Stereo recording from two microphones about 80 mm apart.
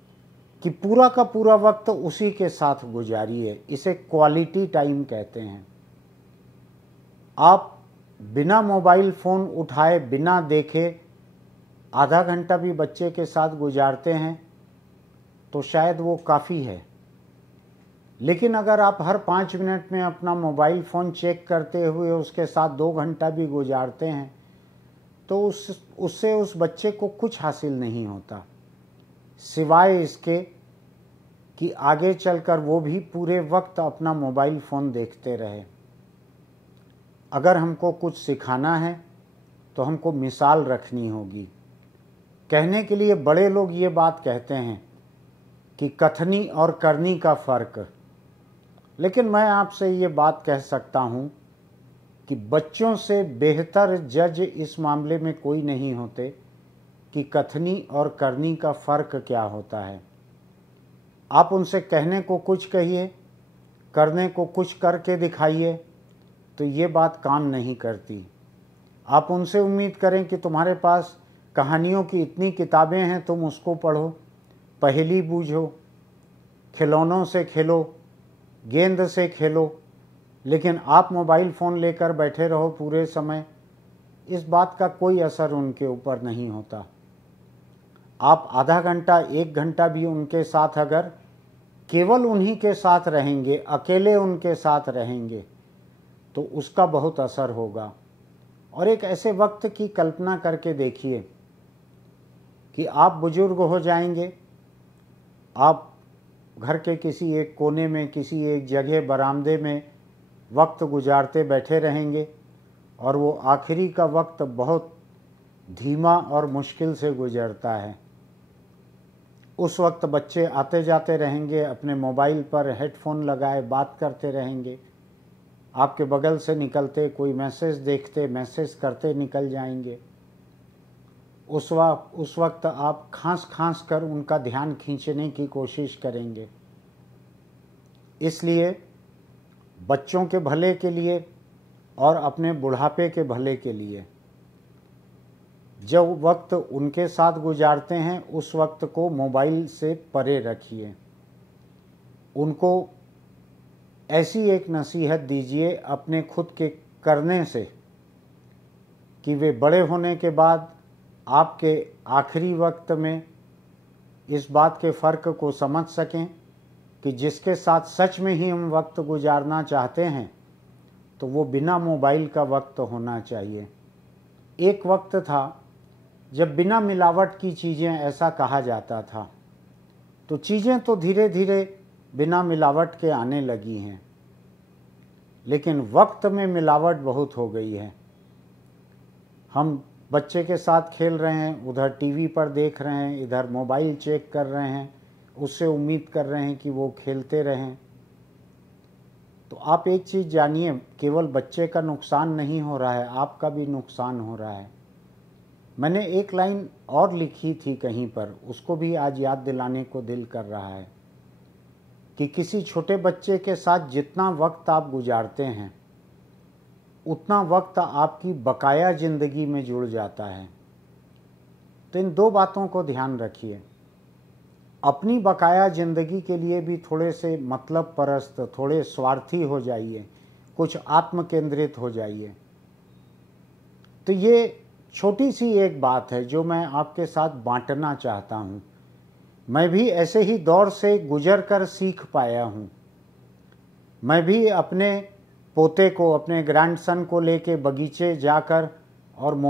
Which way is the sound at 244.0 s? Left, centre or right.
Right.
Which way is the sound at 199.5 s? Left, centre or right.
Right.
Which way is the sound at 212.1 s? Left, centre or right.
Right.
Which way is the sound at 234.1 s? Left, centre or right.
Right.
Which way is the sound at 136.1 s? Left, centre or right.
Right.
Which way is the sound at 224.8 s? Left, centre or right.
Right.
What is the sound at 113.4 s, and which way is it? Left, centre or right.
Speech, right.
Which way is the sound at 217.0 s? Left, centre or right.
Right.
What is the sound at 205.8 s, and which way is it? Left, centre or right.
Speech, right.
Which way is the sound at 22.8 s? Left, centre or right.
Right.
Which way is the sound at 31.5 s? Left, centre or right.
Right.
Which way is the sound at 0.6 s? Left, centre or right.
Right.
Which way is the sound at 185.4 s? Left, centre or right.
Right.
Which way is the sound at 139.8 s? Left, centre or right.
Right.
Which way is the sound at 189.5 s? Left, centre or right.
Right.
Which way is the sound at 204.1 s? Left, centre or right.
Right.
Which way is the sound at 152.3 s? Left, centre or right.
Right.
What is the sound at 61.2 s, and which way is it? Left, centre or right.
A man's voice, right.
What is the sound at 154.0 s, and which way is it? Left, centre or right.
A man's voice, right.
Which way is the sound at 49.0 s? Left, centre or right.
Right.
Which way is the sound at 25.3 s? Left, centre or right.
Right.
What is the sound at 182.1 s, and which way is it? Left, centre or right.
Speech, right.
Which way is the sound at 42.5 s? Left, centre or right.
Right.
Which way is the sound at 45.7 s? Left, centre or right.
Right.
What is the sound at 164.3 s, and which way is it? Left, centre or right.
A man's voice, right.